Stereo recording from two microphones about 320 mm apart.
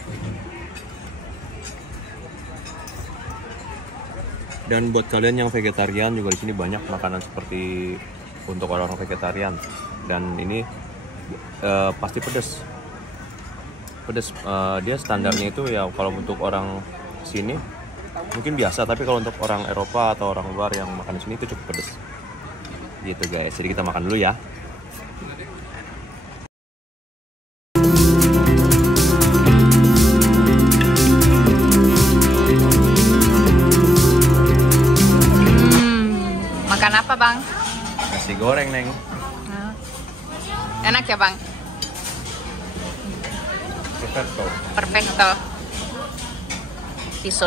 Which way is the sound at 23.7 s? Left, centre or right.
Right.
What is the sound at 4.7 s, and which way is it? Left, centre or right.
Speech, right.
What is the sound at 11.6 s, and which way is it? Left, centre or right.
Speech, right.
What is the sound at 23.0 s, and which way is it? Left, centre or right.
Speech, right.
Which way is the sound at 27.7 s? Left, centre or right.
Centre.